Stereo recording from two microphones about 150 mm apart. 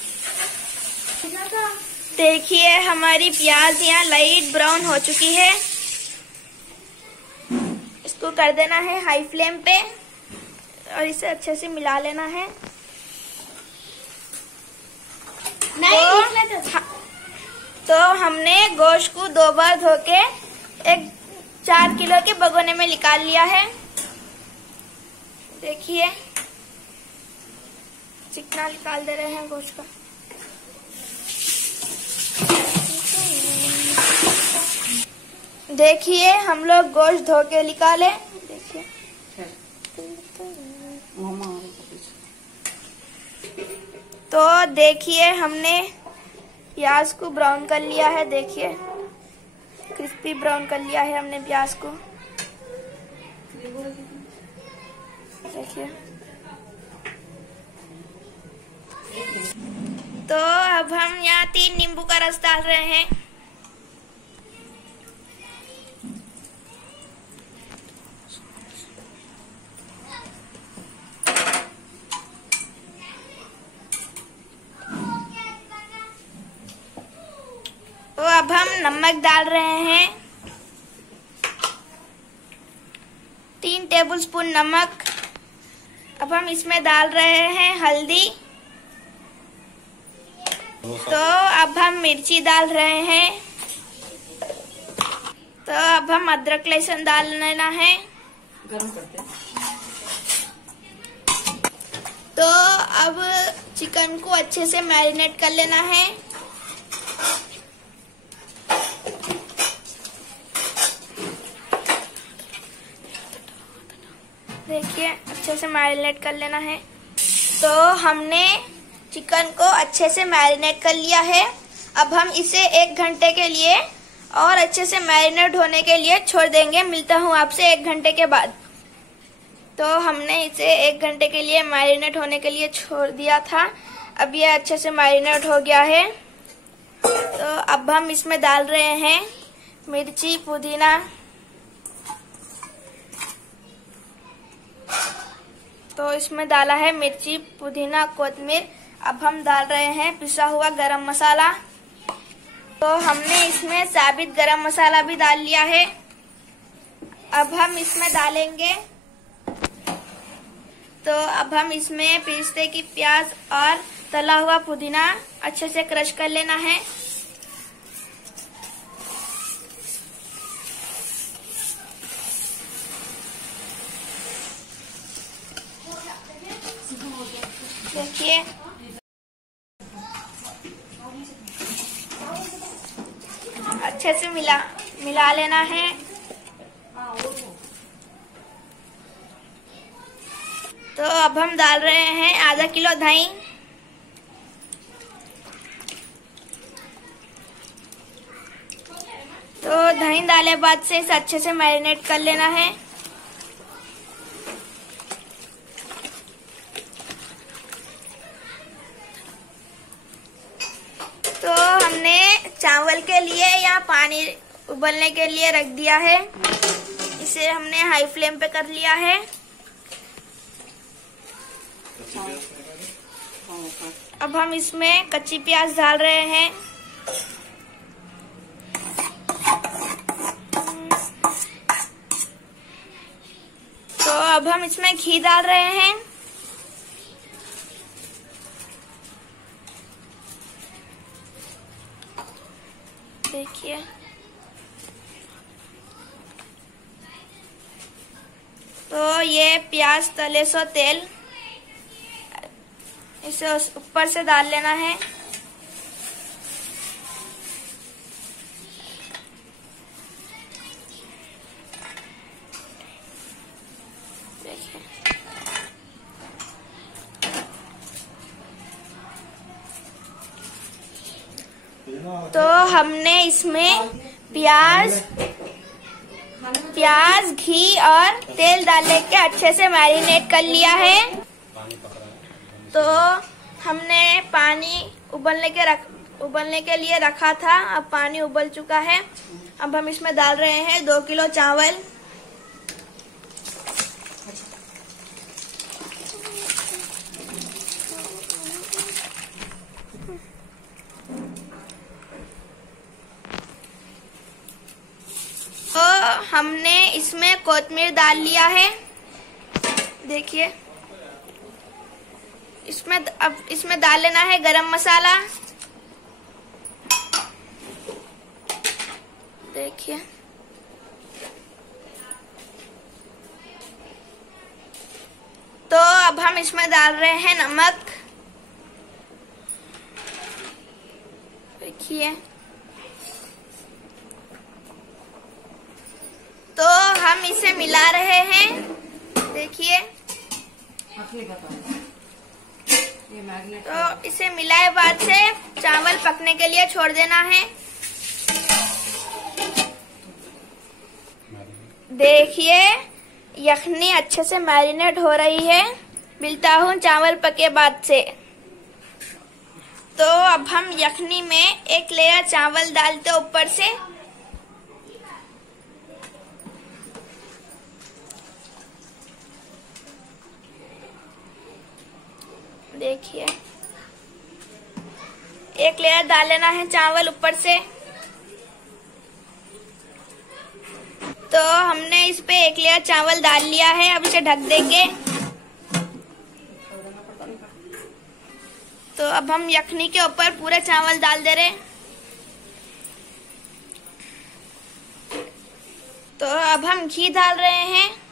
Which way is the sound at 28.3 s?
10° right (ahead or behind).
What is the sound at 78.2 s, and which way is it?
A woman's voice, centre (ahead or behind).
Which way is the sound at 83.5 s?
Centre (ahead or behind).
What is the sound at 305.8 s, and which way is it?
A woman's voice, 5° left (ahead or behind).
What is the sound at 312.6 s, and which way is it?
A woman's voice, 10° left (ahead or behind).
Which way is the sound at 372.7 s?
5° right (ahead or behind).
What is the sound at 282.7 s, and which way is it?
A woman's voice, 5° left (ahead or behind).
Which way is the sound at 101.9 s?
30° left (ahead or behind).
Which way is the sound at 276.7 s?
10° right (ahead or behind).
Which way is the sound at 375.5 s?
5° right (ahead or behind).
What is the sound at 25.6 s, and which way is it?
A woman's voice, 10° right (ahead or behind).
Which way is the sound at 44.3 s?
Centre (ahead or behind).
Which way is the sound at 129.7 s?
Centre (ahead or behind).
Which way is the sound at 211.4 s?
5° left (ahead or behind).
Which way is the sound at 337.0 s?
Centre (ahead or behind).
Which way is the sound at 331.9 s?
15° left (ahead or behind).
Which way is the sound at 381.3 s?
Centre (ahead or behind).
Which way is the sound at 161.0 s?
5° right (ahead or behind).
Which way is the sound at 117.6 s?
Centre (ahead or behind).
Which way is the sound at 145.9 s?
Centre (ahead or behind).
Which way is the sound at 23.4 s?
25° right (ahead or behind).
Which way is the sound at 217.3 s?
Centre (ahead or behind).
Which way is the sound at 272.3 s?
15° left (ahead or behind).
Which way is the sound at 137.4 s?
Centre (ahead or behind).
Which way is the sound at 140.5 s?
5° right (ahead or behind).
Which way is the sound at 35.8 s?
Centre (ahead or behind).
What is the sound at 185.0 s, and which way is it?
Child singing, centre (ahead or behind).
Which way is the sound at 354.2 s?
20° right (ahead or behind).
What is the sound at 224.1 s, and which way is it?
A woman's voice, centre (ahead or behind).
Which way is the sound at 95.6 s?
Centre (ahead or behind).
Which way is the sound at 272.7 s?
5° right (ahead or behind).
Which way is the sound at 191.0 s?
Centre (ahead or behind).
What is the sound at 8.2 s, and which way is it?
A woman's voice, 10° right (ahead or behind).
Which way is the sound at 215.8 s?
15° right (ahead or behind).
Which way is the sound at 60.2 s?
5° left (ahead or behind).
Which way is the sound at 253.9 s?
10° right (ahead or behind).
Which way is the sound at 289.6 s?
15° left (ahead or behind).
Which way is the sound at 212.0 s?
5° right (ahead or behind).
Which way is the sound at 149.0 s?
Centre (ahead or behind).